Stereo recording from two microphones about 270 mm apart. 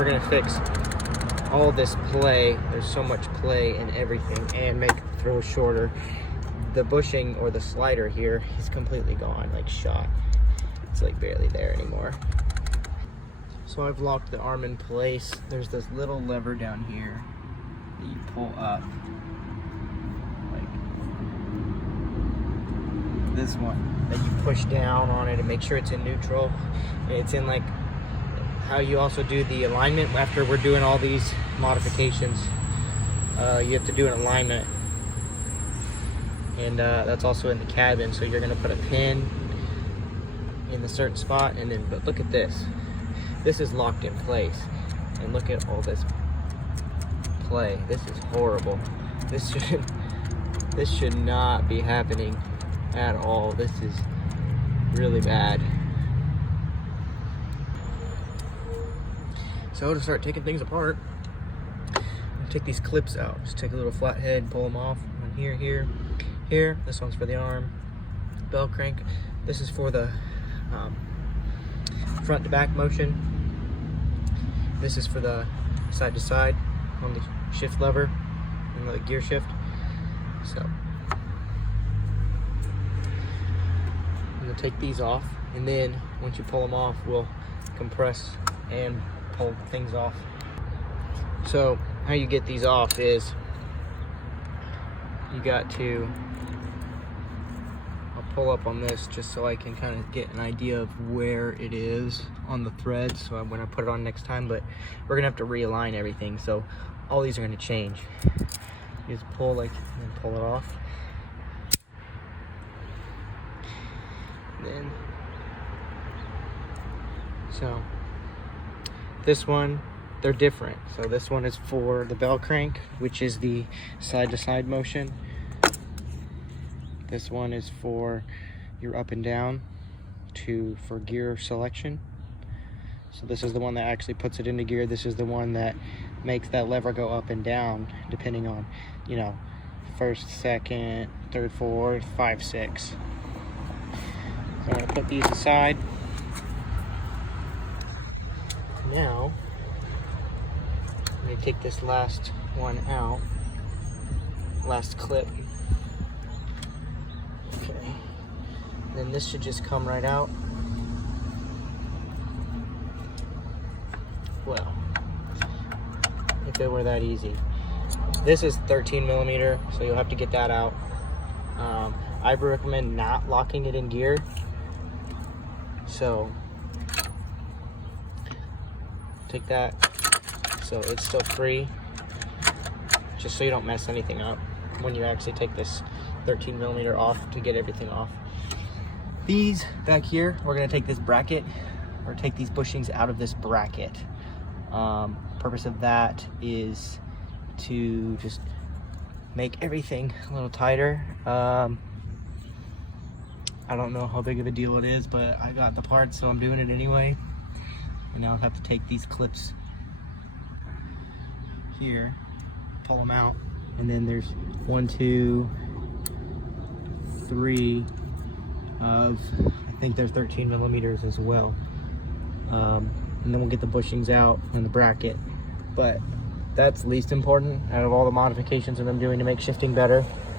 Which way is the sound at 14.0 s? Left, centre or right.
Centre.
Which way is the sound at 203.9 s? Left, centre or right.
Centre.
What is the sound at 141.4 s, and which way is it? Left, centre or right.
Speech, right.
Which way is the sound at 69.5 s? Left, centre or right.
Centre.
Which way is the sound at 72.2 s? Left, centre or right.
Right.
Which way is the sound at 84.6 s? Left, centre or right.
Centre.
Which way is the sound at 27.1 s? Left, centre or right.
Centre.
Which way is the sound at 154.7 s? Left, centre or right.
Centre.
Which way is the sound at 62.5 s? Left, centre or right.
Centre.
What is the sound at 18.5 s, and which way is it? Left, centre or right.
Speech, right.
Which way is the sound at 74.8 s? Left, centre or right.
Centre.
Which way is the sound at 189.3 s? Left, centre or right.
Centre.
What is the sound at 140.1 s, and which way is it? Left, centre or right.
Speech, centre.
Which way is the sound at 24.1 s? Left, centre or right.
Centre.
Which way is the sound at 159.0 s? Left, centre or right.
Centre.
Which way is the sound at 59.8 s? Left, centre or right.
Centre.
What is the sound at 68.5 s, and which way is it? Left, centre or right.
Speech, centre.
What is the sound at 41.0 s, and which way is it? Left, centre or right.
Speech, centre.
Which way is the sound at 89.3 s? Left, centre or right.
Right.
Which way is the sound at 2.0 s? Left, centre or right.
Right.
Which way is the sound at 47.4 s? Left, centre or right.
Centre.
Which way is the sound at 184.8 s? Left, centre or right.
Right.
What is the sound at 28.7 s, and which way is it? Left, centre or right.
Speech, right.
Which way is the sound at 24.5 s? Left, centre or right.
Centre.